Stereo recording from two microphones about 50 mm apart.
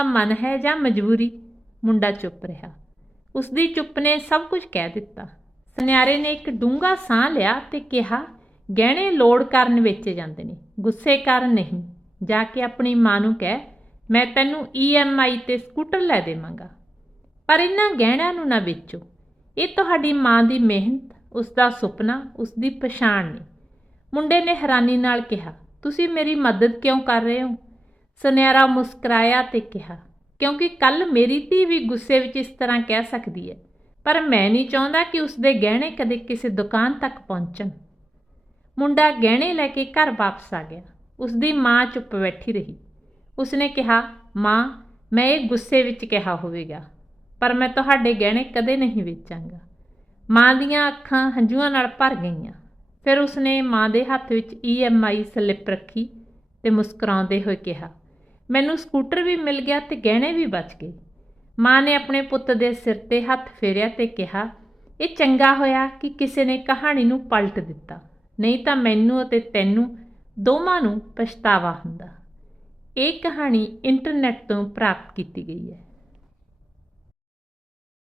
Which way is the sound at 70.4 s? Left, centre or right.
Centre.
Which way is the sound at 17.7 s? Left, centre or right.
Left.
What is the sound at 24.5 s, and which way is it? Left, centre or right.
A woman's voice, left.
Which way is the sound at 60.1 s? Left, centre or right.
Left.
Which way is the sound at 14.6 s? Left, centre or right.
Left.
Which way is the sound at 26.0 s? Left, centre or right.
Left.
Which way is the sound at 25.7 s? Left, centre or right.
Left.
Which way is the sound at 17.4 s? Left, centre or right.
Left.